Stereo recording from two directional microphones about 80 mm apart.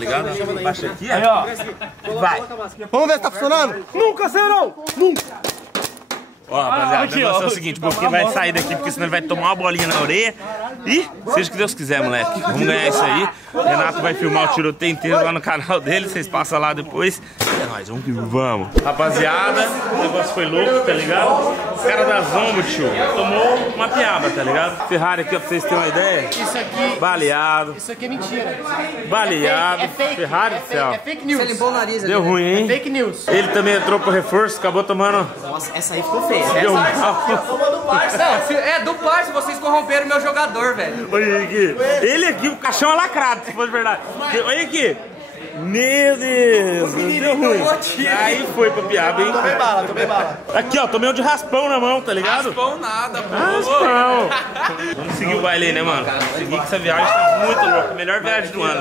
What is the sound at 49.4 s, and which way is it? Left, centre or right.
A man's voice, centre.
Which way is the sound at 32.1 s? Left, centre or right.
Centre.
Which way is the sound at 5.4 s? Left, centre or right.
Right.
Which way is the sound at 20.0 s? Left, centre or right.
Centre.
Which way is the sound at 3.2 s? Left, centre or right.
Right.